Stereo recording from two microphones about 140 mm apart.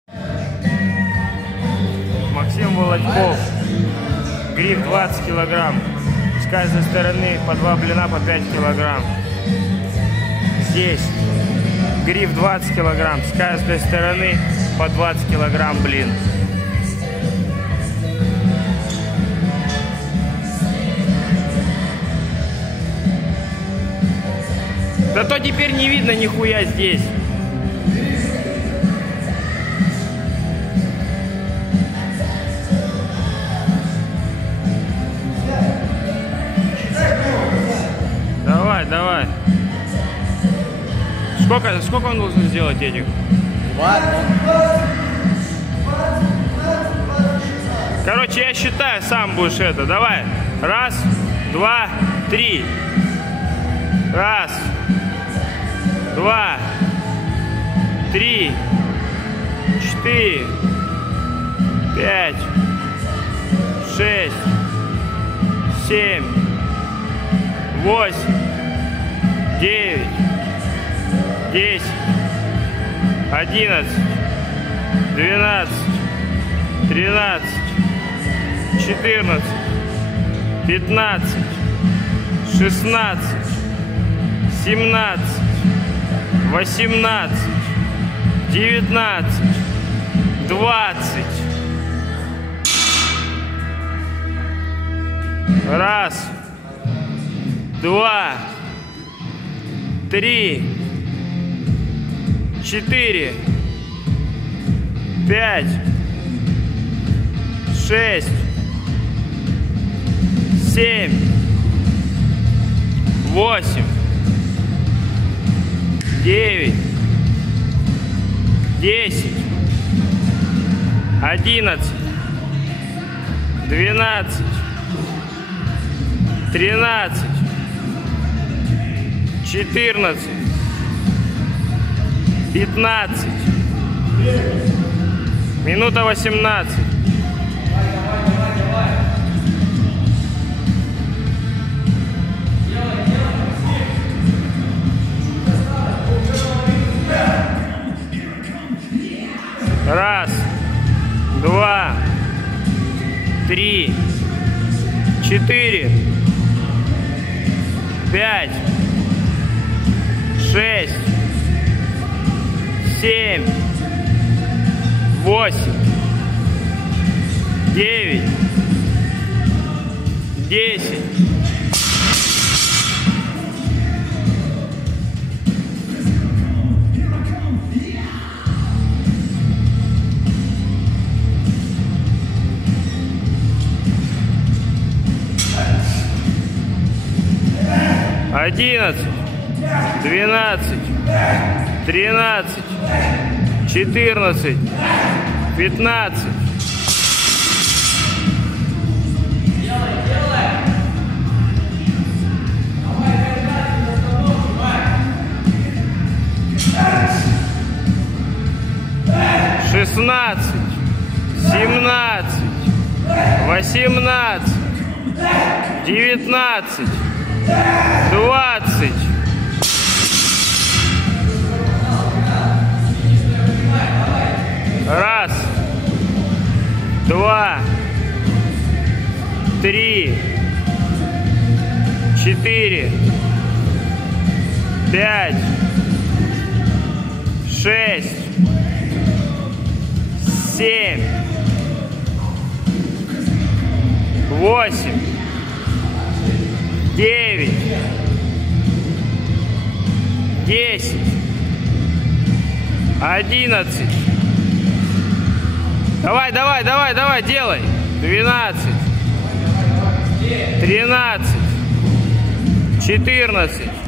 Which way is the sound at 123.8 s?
Centre (ahead or behind).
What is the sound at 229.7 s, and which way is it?
Speech, 90° right.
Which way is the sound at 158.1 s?
5° right (ahead or behind).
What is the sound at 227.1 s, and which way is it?
Speech, 5° right (ahead or behind).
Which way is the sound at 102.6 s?
Centre (ahead or behind).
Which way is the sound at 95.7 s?
5° left (ahead or behind).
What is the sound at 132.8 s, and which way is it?
Speech, centre (ahead or behind).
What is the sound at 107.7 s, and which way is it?
Music, centre (ahead or behind).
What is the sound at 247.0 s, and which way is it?
Speech, 10° right (ahead or behind).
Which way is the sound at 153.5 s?
10° right (ahead or behind).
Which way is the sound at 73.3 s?
10° left (ahead or behind).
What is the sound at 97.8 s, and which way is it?
Speech, centre (ahead or behind).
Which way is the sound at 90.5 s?
5° left (ahead or behind).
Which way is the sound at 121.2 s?
Centre (ahead or behind).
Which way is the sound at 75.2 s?
10° left (ahead or behind).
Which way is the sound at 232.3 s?
5° right (ahead or behind).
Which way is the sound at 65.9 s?
10° left (ahead or behind).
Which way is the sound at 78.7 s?
5° left (ahead or behind).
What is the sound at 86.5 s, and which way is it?
Speech, 5° left (ahead or behind).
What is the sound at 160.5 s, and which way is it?
Speech, 5° right (ahead or behind).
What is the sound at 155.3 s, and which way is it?
Speech, 10° right (ahead or behind).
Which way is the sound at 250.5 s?
15° right (ahead or behind).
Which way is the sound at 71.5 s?
10° left (ahead or behind).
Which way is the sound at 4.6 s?
20° left (ahead or behind).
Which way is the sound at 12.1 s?
20° left (ahead or behind).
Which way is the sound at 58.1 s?
5° left (ahead or behind).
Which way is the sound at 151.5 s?
Centre (ahead or behind).